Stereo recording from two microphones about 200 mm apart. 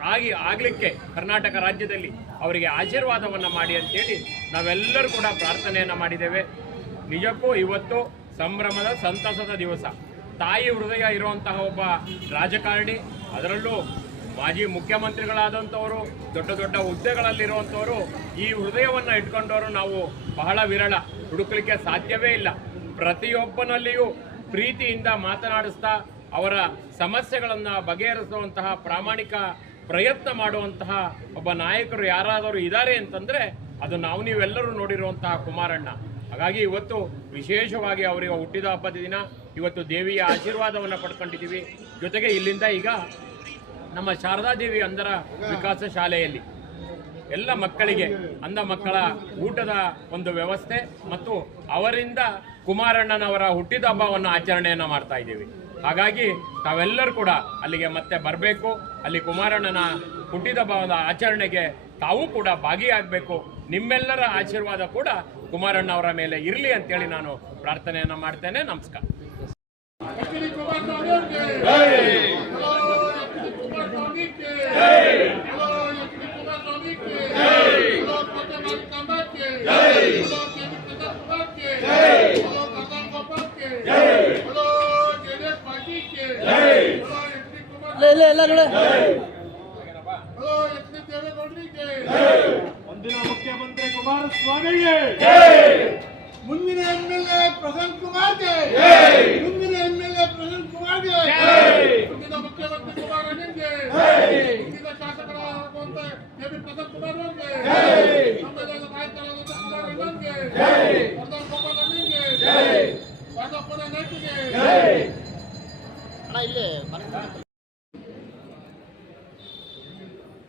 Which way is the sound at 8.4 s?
40° right (ahead or behind).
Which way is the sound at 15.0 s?
40° right (ahead or behind).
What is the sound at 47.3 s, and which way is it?
A man's voice, 40° right (ahead or behind).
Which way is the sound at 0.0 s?
40° right (ahead or behind).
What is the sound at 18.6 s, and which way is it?
A man's voice, 40° right (ahead or behind).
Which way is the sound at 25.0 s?
40° right (ahead or behind).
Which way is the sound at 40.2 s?
40° right (ahead or behind).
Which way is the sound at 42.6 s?
40° right (ahead or behind).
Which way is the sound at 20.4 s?
40° right (ahead or behind).